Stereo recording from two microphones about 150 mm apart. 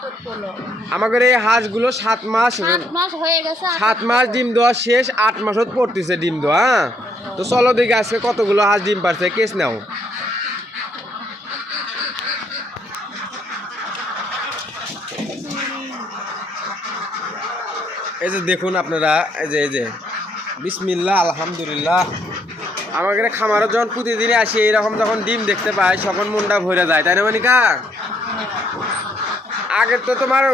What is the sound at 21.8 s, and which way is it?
Speech, centre (ahead or behind).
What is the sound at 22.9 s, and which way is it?
Speech, 15° right (ahead or behind).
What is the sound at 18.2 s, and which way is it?
Speech, 10° right (ahead or behind).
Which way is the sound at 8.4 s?
20° right (ahead or behind).